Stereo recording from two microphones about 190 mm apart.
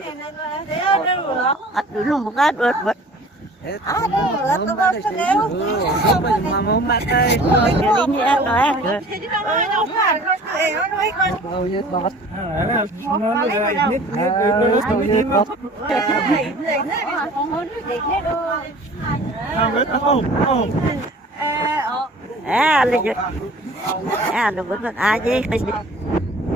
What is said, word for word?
dulu bukan buat buat eh, ada juga, ada bukan aja.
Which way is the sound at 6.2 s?
60° left (ahead or behind).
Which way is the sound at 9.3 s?
45° right (ahead or behind).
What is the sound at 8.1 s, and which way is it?
Speech, 10° left (ahead or behind).